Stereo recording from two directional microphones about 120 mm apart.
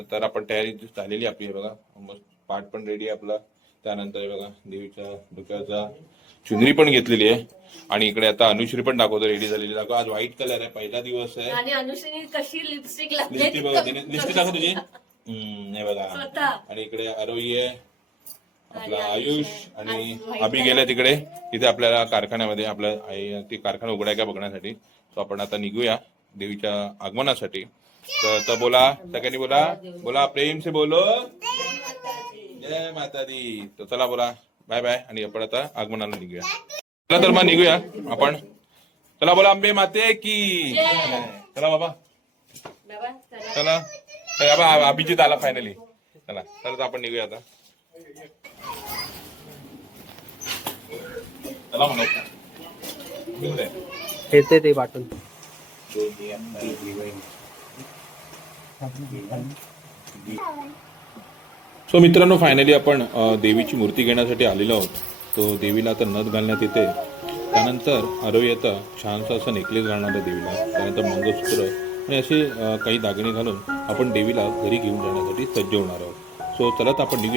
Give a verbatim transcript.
तर आपण तयारी झालेली आपली आहे बघा, मस्त पाठ पण रेडी आहे आपला. त्यानंतर बघा देवीच्या डोक्याचा चुनरी पण घेतलेली आहे आणि इकडे आता अनुश्री पण दाखवतो रेडी झालेली. दाखव, आज व्हाईट कलर आहे, पहिला दिवस आहे. आणि अनुश्रीने कशी लिपस्टिक लावली बघा, लिपस्टिक दाखव तुझी. हम्म बघा. आणि इकडे आरोही आहे, आपला आयुष आणि अभि गेल्या तिकडे. तिथे आपल्याला कारखान्यामध्ये आपला ते कारखाना उघडाय का बघण्यासाठी. तो आपण आता निघूया देवीच्या आगमनासाठी. तर बोला सगळ्यांनी, बोला बोला प्रेम से बोलो जय माता दी. तर चला बोला बाय बाय आणि आपण आता आगमनाला निघूया. चला तर मग निघूया आपण. चला बोला अंबे माते की. चला बाबा, चला बाबा. अभिजित आला फायनली. चला चला आपण निघूया आता. चला म्हणून येते ते वाटून. सो मित्रांनो, फायनली आपण देवीची मूर्ती घेण्यासाठी आलेलो आहोत. तो देवीला आता नथ घालण्यात येते. त्यानंतर आरोही आता छानसा असा नेकलेस घालणार आहे देवीला. त्यानंतर मंगळसूत्र आणि असे काही दागिने घालून आपण देवीला घरी घेऊन जाण्यासाठी सज्ज होणार आहोत. सो चला आपण निघूया.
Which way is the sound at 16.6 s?
65° right (ahead or behind).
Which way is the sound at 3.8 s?
50° right (ahead or behind).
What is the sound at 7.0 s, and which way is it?
Speech, 5° right (ahead or behind).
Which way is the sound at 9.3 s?
20° right (ahead or behind).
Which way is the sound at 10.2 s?
65° right (ahead or behind).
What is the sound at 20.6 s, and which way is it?
A man's voice, 10° right (ahead or behind).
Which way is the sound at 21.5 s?
10° left (ahead or behind).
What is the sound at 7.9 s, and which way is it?
A man's voice, 5° left (ahead or behind).